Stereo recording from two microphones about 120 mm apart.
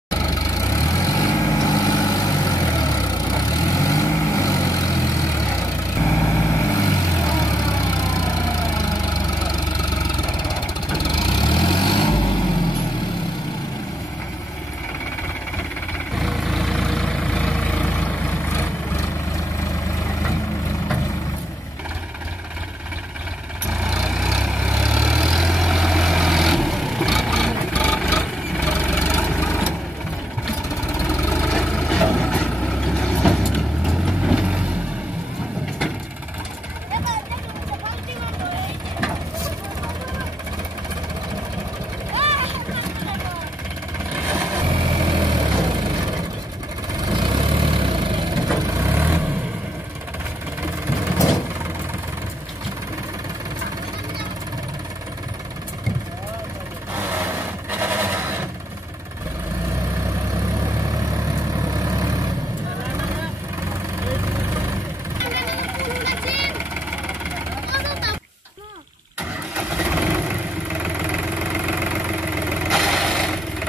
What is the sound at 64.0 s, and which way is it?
Vehicle, 25° right (ahead or behind).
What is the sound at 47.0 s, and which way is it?
Vehicle, 35° right (ahead or behind).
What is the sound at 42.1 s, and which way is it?
Vehicle, 60° right (ahead or behind).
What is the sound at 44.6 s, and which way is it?
Vehicle, 45° right (ahead or behind).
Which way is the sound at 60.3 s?
25° right (ahead or behind).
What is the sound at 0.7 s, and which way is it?
Vehicle, 25° left (ahead or behind).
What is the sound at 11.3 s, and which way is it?
Vehicle, 40° left (ahead or behind).